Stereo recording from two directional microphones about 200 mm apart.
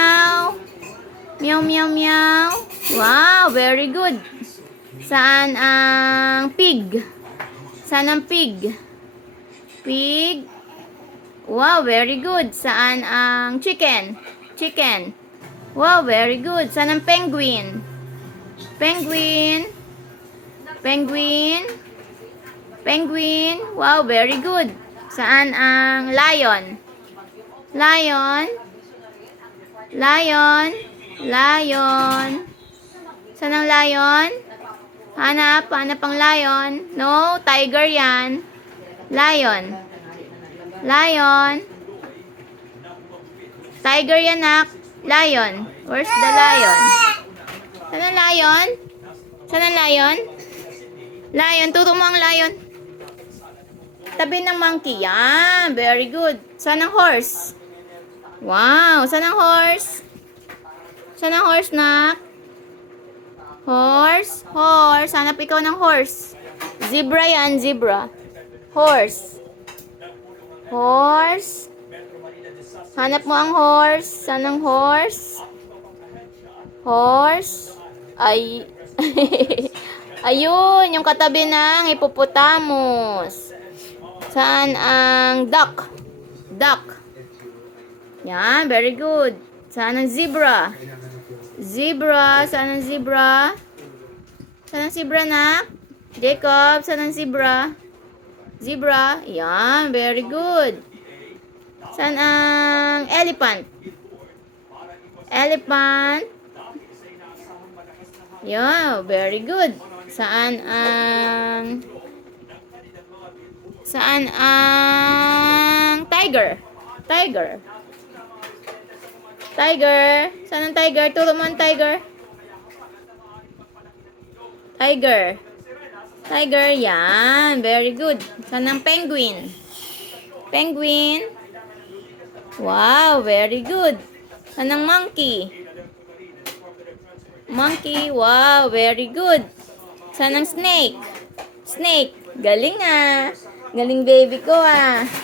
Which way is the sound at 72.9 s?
15° left (ahead or behind).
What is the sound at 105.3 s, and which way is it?
A woman's voice, 15° left (ahead or behind).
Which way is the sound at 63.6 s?
20° left (ahead or behind).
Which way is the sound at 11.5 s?
10° left (ahead or behind).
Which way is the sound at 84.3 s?
15° left (ahead or behind).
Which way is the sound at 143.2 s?
15° left (ahead or behind).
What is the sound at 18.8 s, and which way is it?
A woman's voice, 10° left (ahead or behind).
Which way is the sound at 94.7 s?
15° left (ahead or behind).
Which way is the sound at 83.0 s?
20° left (ahead or behind).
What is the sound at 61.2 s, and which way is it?
Speech, 25° left (ahead or behind).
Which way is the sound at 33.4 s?
5° left (ahead or behind).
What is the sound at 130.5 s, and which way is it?
Speech, 20° left (ahead or behind).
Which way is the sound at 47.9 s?
20° left (ahead or behind).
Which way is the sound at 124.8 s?
20° left (ahead or behind).